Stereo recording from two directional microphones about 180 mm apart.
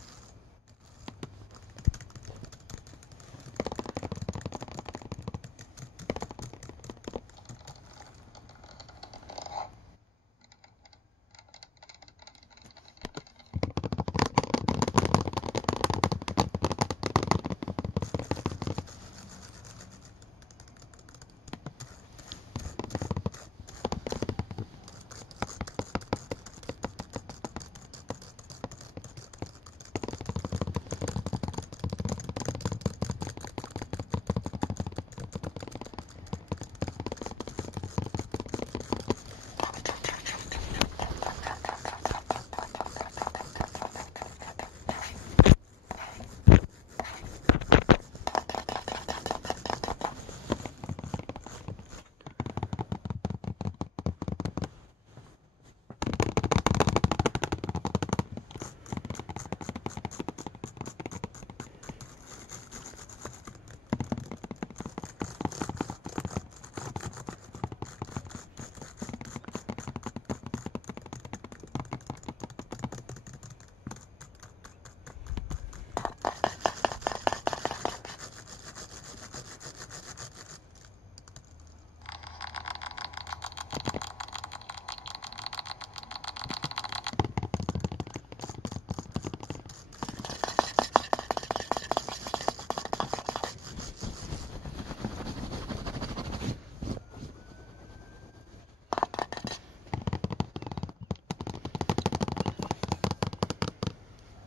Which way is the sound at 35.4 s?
5° left (ahead or behind).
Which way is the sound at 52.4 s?
20° left (ahead or behind).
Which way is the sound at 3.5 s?
20° left (ahead or behind).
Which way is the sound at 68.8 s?
15° left (ahead or behind).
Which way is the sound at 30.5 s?
10° left (ahead or behind).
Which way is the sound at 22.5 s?
20° left (ahead or behind).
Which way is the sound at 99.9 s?
10° left (ahead or behind).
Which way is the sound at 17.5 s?
10° left (ahead or behind).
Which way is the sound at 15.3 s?
5° left (ahead or behind).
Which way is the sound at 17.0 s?
5° right (ahead or behind).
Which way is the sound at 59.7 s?
30° left (ahead or behind).